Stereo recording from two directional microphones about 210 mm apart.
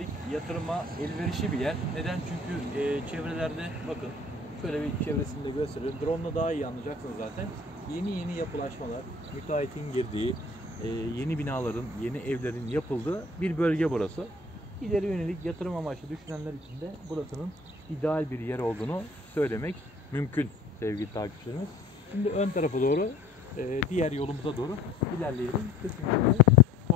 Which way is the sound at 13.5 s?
5° left (ahead or behind).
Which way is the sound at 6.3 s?
35° left (ahead or behind).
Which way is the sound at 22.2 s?
30° left (ahead or behind).